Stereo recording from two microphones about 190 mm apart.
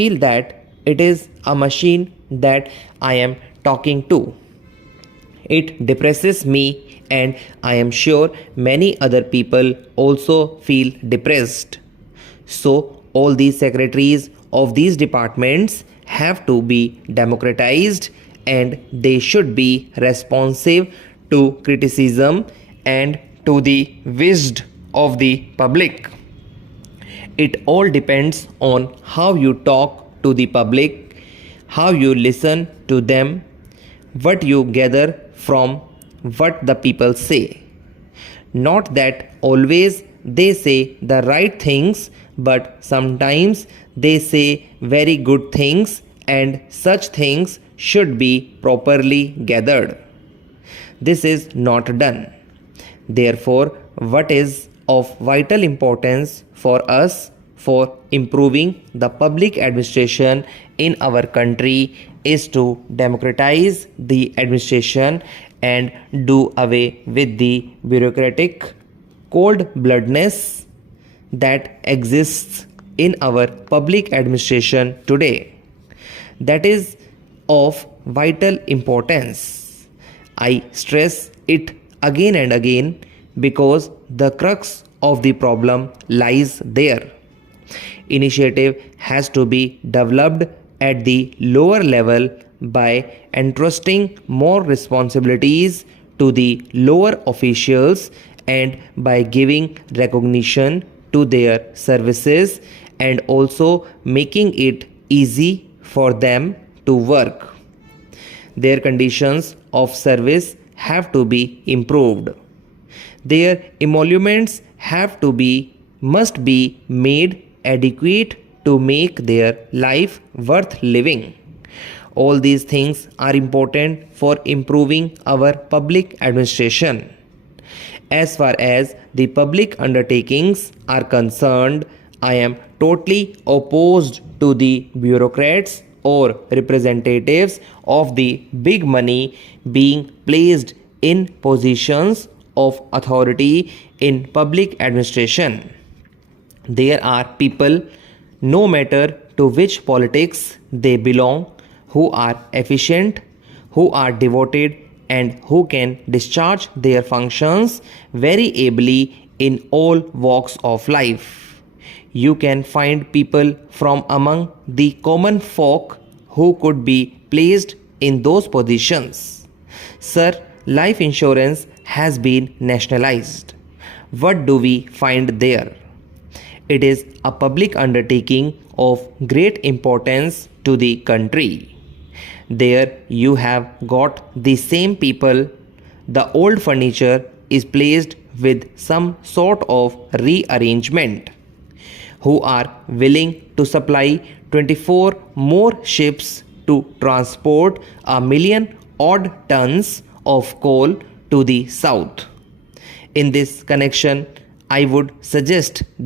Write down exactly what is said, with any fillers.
feel that it is a machine that I am talking to. It depresses me, and I am sure many other people also feel depressed. So all these secretaries of these departments have to be democratized, and they should be responsive to criticism and to the wisdom of the public. It all depends on how you talk to the public, how you listen to them, what you gather from what the people say. Not that always they say the right things, but sometimes they say very good things, and such things should be properly gathered. This is not done. Therefore, what is of vital importance for us for improving the public administration in our country is to democratize the administration and do away with the bureaucratic cold-bloodedness that exists in our public administration today. That is of vital importance. I stress it again and again because the crux of the problem lies there. Initiative has to be developed at the lower level by entrusting more responsibilities to the lower officials and by giving recognition to their services and also making it easy for them to work. Their conditions of service have to be improved. Their emoluments have to be, must be made adequate to make their life worth living. All these things are important for improving our public administration. As far as the public undertakings are concerned, I am totally opposed to the bureaucrats or representatives of the big money being placed in positions of authority in public administration. There are people, no matter to which politics they belong, who are efficient, who are devoted, and who can discharge their functions very ably in all walks of life. You can find people from among the common folk who could be placed in those positions. Sir, life insurance has been nationalized. What do we find there? It is a public undertaking of great importance to the country. There you have got the same people. The old furniture is placed with some sort of rearrangement, who are willing to supply twenty-four more ships to transport a million odd tons of coal to the south. In this connection, I would suggest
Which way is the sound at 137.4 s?
35° right (ahead or behind).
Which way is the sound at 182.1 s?
40° right (ahead or behind).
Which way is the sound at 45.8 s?
45° right (ahead or behind).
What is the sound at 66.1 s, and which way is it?
Speech, 30° right (ahead or behind).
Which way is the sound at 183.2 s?
35° right (ahead or behind).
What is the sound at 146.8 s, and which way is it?
Speech, 35° right (ahead or behind).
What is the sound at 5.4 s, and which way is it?
Speech, 35° right (ahead or behind).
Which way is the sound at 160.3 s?
35° right (ahead or behind).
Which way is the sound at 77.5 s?
35° right (ahead or behind).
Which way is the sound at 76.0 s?
40° right (ahead or behind).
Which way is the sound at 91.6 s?
40° right (ahead or behind).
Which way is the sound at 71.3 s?
40° right (ahead or behind).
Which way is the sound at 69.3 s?
30° right (ahead or behind).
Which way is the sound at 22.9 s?
45° right (ahead or behind).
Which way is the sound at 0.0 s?
30° right (ahead or behind).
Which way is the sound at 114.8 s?
45° right (ahead or behind).